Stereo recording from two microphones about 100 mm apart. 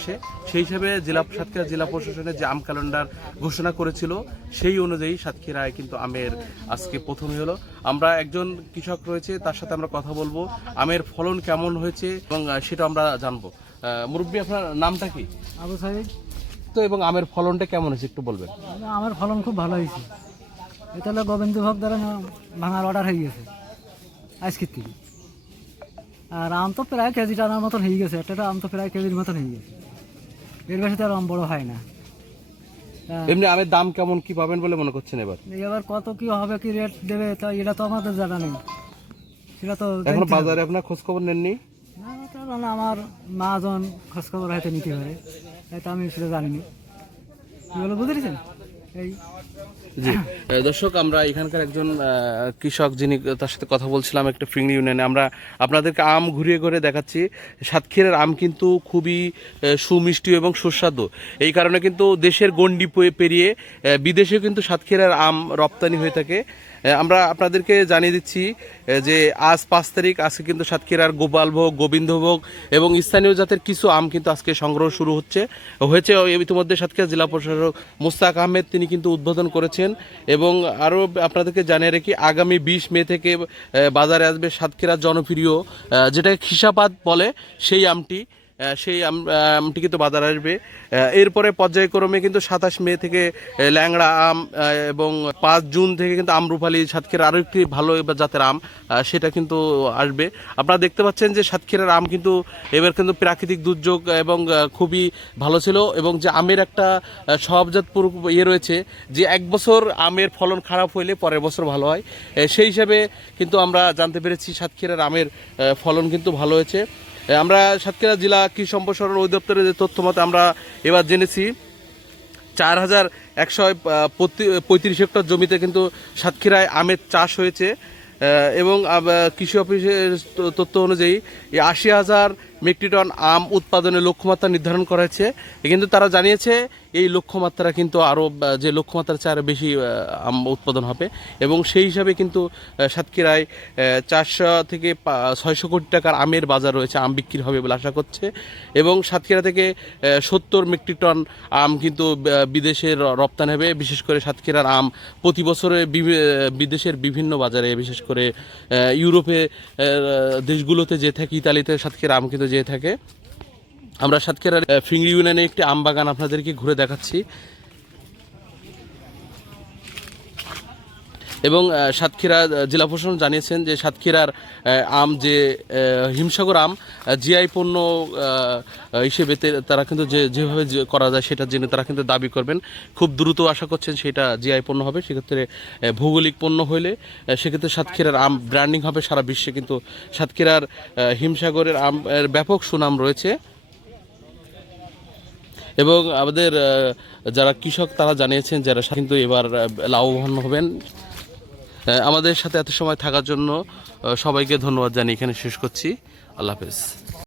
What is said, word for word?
সেই হিসাবে জেলা সাতক্ষীরা জেলা প্রশাসনের যে আম ক্যালেন্ডার ঘোষণা করেছিল সেই অনুযায়ী সাতক্ষীরায় কিন্তু আমের আজকে প্রথমই হলো। আমরা একজন কৃষক রয়েছে, তার সাথে আমরা কথা বলবো, আমের ফলন কেমন হয়েছে এবং সেটা আমরা জানবো। মুরব্বী, আপনার নামটা কি? আবু সাইদ। তো এবং আমের ফলনটা কেমন হয়েছে একটু বলবেন? আমের ফলন খুব ভালো হয়েছে। এটা হলো গোবিন্দভোগ দ্বারা ভাঙার অর্ডার হয়ে গেছে আজকের থেকে। আর আম তো প্রায় কেজি টানার মতন হয়ে গেছে, একটা আম তো প্রায় কেজির মতন হয়ে গেছে, এর বেশি তো আর আম বড় হয় না। এমনি আমের দাম কেমন কি পাবেন বলে মনে করছেন এবার? এবার কত কি হবে, কি রেট দেবে তা এটা তো আমাদের জানা নেই। সেটা তো এখন বাজারে আপনার খোঁজ খবর নেননি? না, আমার মাজন খোঁজ খবর হয়তো নিতে পারে, হয়তো আমি সেটা জানিনি। কি বলে বুঝেছেন? এই জি দর্শক, আমরা এখানকার একজন কৃষক যিনি, তার সাথে কথা বলছিলাম একটা ফিংড়ি ইউনিয়নে। আমরা আপনাদেরকে আম ঘুরিয়ে ঘুরে দেখাচ্ছি। সাতক্ষীরার আম কিন্তু খুবই সুমিষ্টি এবং সুস্বাদু, এই কারণে কিন্তু দেশের গণ্ডি পেরিয়ে বিদেশে কিন্তু সাতক্ষীরার আম রপ্তানি হয়ে থাকে। আমরা আপনাদেরকে জানিয়ে দিচ্ছি যে আজ পাঁচ তারিখ, আজকে কিন্তু সাতক্ষীরার গোপালভোগ, গোবিন্দভোগ এবং স্থানীয় জাতের কিছু আম কিন্তু আজকে সংগ্রহ শুরু হচ্ছে হয়েছে ইতিমধ্যে সাতক্ষীরা জেলা প্রশাসক মুস্তাক আহমেদ তিনি কিন্তু উদ্বোধন করেছেন। এবং আরও আপনাদেরকে জানিয়ে রাখি, আগামী বিশ মে থেকে বাজারে আসবে সাতক্ষীরার জনপ্রিয় যেটাকে খিসাপাত বলে সেই আমটি, সেই আমটি কিন্তু বাজারে আসবে। এরপরে পর্যায়ক্রমে কিন্তু সাতাশ মে থেকে ল্যাংড়া আম এবং পাঁচ জুন থেকে কিন্তু আমরুপালি সাতক্ষীরার আরও একটি ভালো জাতের আম সেটা কিন্তু আসবে। আপনারা দেখতে পাচ্ছেন যে সাতক্ষীরার আম কিন্তু এবার কিন্তু প্রাকৃতিক দুর্যোগ এবং খুবই ভালো ছিল, এবং যে আমের একটা স্বভাবজাত ইয়ে রয়েছে যে এক বছর আমের ফলন খারাপ হইলে পরের বছর ভালো হয়, সেই হিসাবে কিন্তু আমরা জানতে পেরেছি সাতক্ষীরার আমের ফলন কিন্তু ভালো হয়েছে। আমরা সাতক্ষীরা জেলা কৃষি সম্প্রসারণ অধিদপ্তরের যে তথ্য মতে আমরা এবার জেনেছি চার হাজার একশো পঁয়ত্রিশ হেক্টর জমিতে কিন্তু সাতক্ষীরায় আমের চাষ হয়েছে, এবং কৃষি অফিসের তথ্য অনুযায়ী এই আশি হাজার মেট্রিক টন আম উৎপাদনের লক্ষ্যমাত্রা নির্ধারণ করা হয়েছে। কিন্তু তারা জানিয়েছে এই লক্ষ্যমাত্রা কিন্তু আরও যে লক্ষ্যমাত্রার চেয়ে আরও বেশি আম উৎপাদন হবে, এবং সেই হিসাবে কিন্তু সাতক্ষীরায় চারশো থেকে ছয়শো কোটি টাকার আমের বাজার রয়েছে, আম বিক্রি হবে বলে আশা করছে। এবং সাতক্ষীরা থেকে সত্তর মেট্রিক টন আম কিন্তু বিদেশের রপ্তানি হবে। বিশেষ করে সাতক্ষীরার আম প্রতি বছরে বিদেশের বিভিন্ন বাজারে, বিশেষ করে ইউরোপে দেশগুলোতে যে থাকে, ইতালিতে সাতক্ষীরা আম কিন্তু যেয়ে থাকে। আমরা সাতক্ষীরার ফিংড়ি ইউনিয়নে একটি আম বাগান আপনাদেরকে ঘুরে দেখাচ্ছি, এবং সাতক্ষীরা জেলা প্রশাসন জানিয়েছেন যে সাতক্ষীরার আম যে হিমসাগর আম জিআই পণ্য হিসেবে তারা কিন্তু যে যেভাবে করা যায় সেটার জন্য তারা কিন্তু দাবি করবেন, খুব দ্রুত আশা করছেন সেটা জিআই পণ্য হবে। সেক্ষেত্রে ভৌগোলিক পণ্য হলে সেক্ষেত্রে সাতক্ষীরার আম ব্র্যান্ডিং হবে সারা বিশ্বে। কিন্তু সাতক্ষীরার হিমসাগরের আমের ব্যাপক সুনাম রয়েছে, এবং আমাদের যারা কৃষক তারা জানিয়েছেন যারা কিন্তু এবার লাভবান হবেন। আমাদের সাথে এত সময় থাকার জন্য সবাইকে ধন্যবাদ জানিয়ে এখানে শেষ করছি। আল্লাহ হাফেজ।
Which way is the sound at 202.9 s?
30° left (ahead or behind).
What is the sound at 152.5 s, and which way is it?
Speech, 60° left (ahead or behind).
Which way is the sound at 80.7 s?
45° left (ahead or behind).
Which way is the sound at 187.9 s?
60° left (ahead or behind).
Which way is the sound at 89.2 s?
50° left (ahead or behind).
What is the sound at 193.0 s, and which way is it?
A man's voice, 55° left (ahead or behind).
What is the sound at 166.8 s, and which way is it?
Speech, 35° left (ahead or behind).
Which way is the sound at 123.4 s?
35° left (ahead or behind).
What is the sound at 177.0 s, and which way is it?
A man's voice, 45° left (ahead or behind).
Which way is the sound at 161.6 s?
35° left (ahead or behind).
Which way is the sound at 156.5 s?
60° left (ahead or behind).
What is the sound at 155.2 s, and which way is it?
Speech, 85° left.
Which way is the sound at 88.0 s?
30° left (ahead or behind).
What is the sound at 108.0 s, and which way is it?
Speech, 50° left (ahead or behind).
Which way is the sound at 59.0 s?
45° left (ahead or behind).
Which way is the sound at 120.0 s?
25° left (ahead or behind).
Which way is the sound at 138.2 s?
50° left (ahead or behind).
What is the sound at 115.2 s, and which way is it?
A man's voice, 50° left (ahead or behind).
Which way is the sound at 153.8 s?
35° left (ahead or behind).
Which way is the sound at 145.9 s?
45° left (ahead or behind).